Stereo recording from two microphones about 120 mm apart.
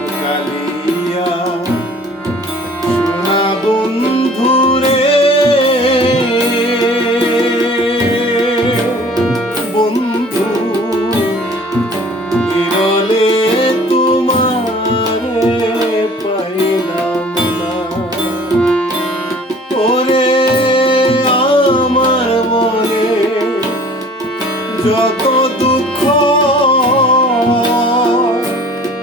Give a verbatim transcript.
গালিয়া সোনা বন্ধুরে বন্ধু বিরলে তোমারে পাইলাম না ওরে আমার মনে যত দুঃখ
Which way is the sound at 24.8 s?
50° left (ahead or behind).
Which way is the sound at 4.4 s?
50° left (ahead or behind).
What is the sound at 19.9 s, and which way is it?
Music, 50° left (ahead or behind).